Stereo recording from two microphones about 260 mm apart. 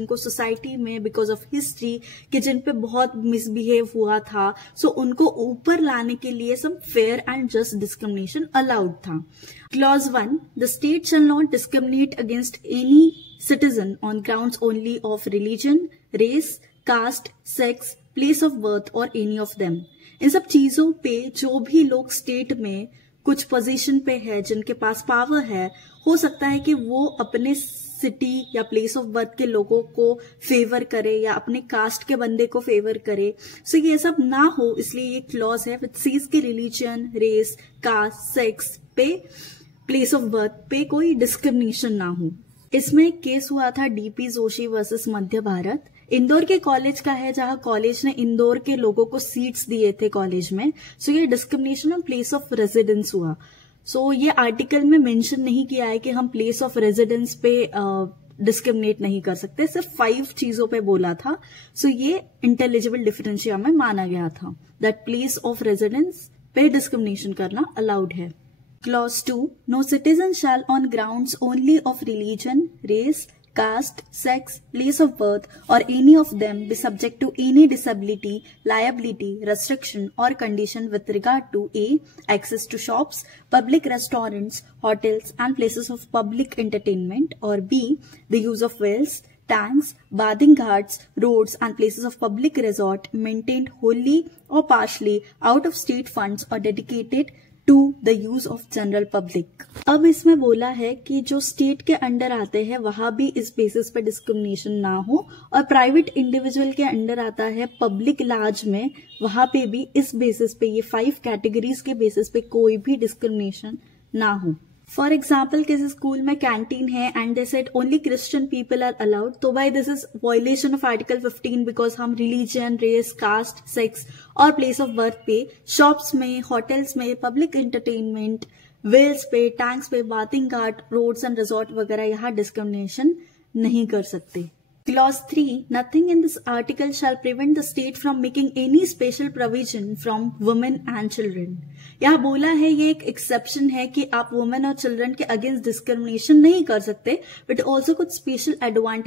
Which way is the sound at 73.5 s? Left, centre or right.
Right.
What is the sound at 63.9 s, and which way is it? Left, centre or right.
A woman's voice, right.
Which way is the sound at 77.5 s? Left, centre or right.
Right.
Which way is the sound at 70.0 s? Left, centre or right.
Right.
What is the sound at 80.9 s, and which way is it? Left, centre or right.
A woman's voice, right.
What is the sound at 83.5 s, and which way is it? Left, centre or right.
A woman's voice, right.